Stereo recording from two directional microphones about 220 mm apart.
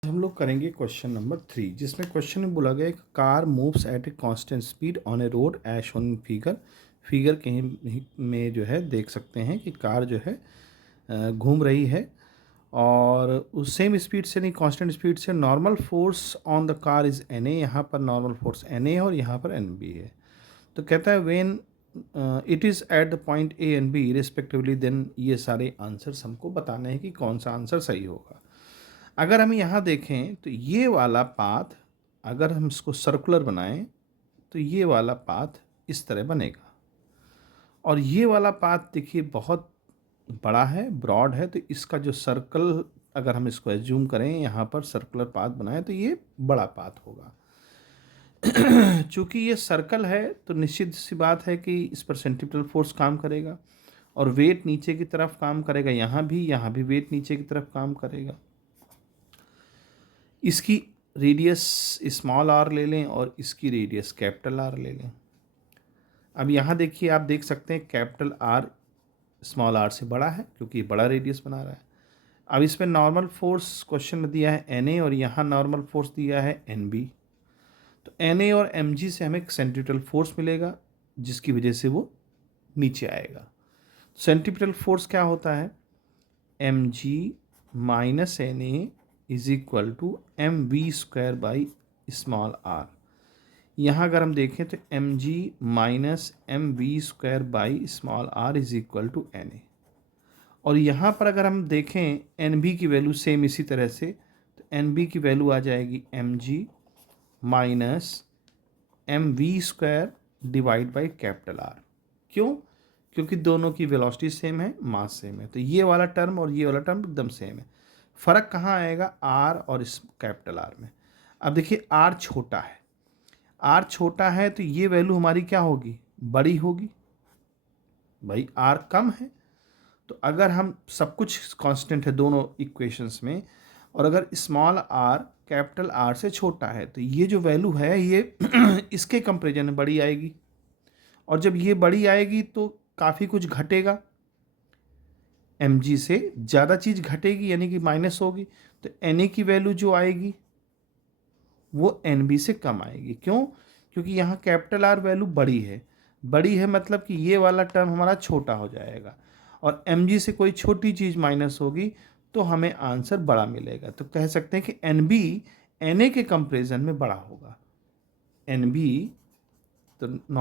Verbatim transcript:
हम लोग करेंगे क्वेश्चन नंबर थ्री, जिसमें क्वेश्चन में बोला गया है car moves eight a constant speed on A road as shown in figure. Figure के में जो है देख सकते हैं कि कार जो है घूम रही है और उस सेम स्पीड से नहीं, कांस्टेंट स्पीड से। Normal force on the car is N A, यहाँ पर नॉर्मल फोर्स एन ए है और यहाँ पर एन बी है। तो कहता है when it is at the point A and B respectively, then ये सारे आंसर्स हमको बताने हैं कि कौन सा आंसर सही होगा। अगर हम यहाँ देखें तो ये वाला पाथ अगर हम इसको सर्कुलर बनाएं तो ये वाला पाथ इस तरह बनेगा, और ये वाला पाथ देखिए बहुत बड़ा है, ब्रॉड है। तो इसका जो सर्कल अगर हम इसको एज्यूम करें, यहाँ पर सर्कुलर पाथ बनाएं तो ये बड़ा पाथ होगा। चूँकि ये सर्कल है तो निश्चित सी बात है कि इस पर सेंट्रीपिटल फोर्स काम करेगा और वेट नीचे की तरफ काम करेगा। यहाँ भी यहाँ भी वेट नीचे की तरफ काम करेगा। इसकी रेडियस स्मॉल आर ले लें और इसकी रेडियस कैपिटल आर ले लें। अब यहाँ देखिए, आप देख सकते हैं कैपिटल आर स्मॉल आर से बड़ा है क्योंकि ये बड़ा रेडियस बना रहा है। अब इसमें नॉर्मल फोर्स क्वेश्चन में दिया है एन ए और यहाँ नॉर्मल फोर्स दिया है एन बी। तो एन ए और एम जी से हमें सेंट्रीपिटल फोर्स मिलेगा जिसकी वजह से वो नीचे आएगा। सेंट्रीपिटल फोर्स क्या होता है? M G minus N A is equal to M we square by small are. यहाँ अगर हम देखें तो M G minus M we square by small are is equal to N A. और यहाँ पर अगर हम देखें एन बी की वैल्यू सेम इसी तरह से, तो एन बी की वैल्यू आ जाएगी M G minus M we square divide by capital R. क्यों? क्योंकि दोनों की वेलोसिटी सेम है, मास सेम है। तो ये वाला टर्म और ये वाला टर्म एकदम सेम है। फ़र्क कहाँ आएगा? आर और इस कैपिटल आर में। अब देखिए आर छोटा है, आर छोटा है तो ये वैल्यू हमारी क्या होगी? बड़ी होगी। भाई आर कम है तो अगर हम सब कुछ कांस्टेंट है दोनों इक्वेशंस में, और अगर स्मॉल आर कैपिटल आर से छोटा है तो ये जो वैल्यू है ये इसके कंपेरिजन में बड़ी आएगी। और जब ये बड़ी आएगी तो काफ़ी कुछ घटेगा, एम जी से ज़्यादा चीज़ घटेगी यानी कि माइनस होगी। तो एन ए की वैल्यू जो आएगी वो एन बी से कम आएगी। क्यों? क्योंकि यहाँ कैपिटल आर वैल्यू बड़ी है। बड़ी है मतलब कि ये वाला टर्म हमारा छोटा हो जाएगा और एम जी से कोई छोटी चीज़ माइनस होगी तो हमें आंसर बड़ा मिलेगा। तो कह सकते हैं कि एन बी एन ए के कंपेरिजन में बड़ा होगा। एन बी तो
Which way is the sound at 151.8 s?
45° right (ahead or behind).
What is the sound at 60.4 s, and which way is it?
Speech, 45° right (ahead or behind).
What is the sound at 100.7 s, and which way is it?
Speech, 40° right (ahead or behind).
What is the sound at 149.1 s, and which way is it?
Speech, 45° right (ahead or behind).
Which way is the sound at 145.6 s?
45° right (ahead or behind).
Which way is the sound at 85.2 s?
45° right (ahead or behind).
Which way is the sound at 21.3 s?
45° right (ahead or behind).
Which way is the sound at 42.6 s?
45° right (ahead or behind).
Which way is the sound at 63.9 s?
45° right (ahead or behind).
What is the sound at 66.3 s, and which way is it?
Speech, 45° right (ahead or behind).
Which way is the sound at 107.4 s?
40° right (ahead or behind).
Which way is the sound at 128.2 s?
45° right (ahead or behind).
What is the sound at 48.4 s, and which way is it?
Speech, 45° right (ahead or behind).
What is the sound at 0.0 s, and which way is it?
Speech, 35° right (ahead or behind).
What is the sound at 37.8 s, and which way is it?
Speech, 45° right (ahead or behind).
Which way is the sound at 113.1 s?
50° right (ahead or behind).